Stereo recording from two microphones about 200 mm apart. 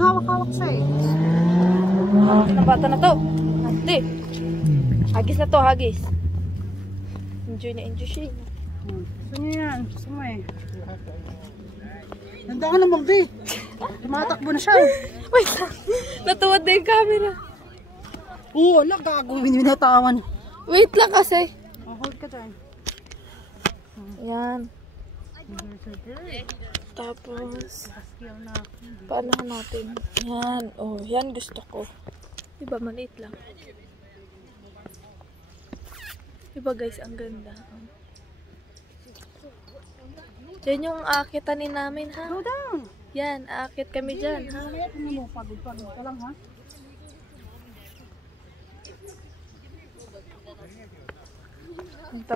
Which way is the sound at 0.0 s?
5° left (ahead or behind).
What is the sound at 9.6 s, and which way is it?
Speech, 10° left (ahead or behind).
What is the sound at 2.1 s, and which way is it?
Vehicle, 25° right (ahead or behind).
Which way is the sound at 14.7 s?
10° right (ahead or behind).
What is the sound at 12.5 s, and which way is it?
Speech, 15° left (ahead or behind).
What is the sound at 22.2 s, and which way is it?
Speech, 15° left (ahead or behind).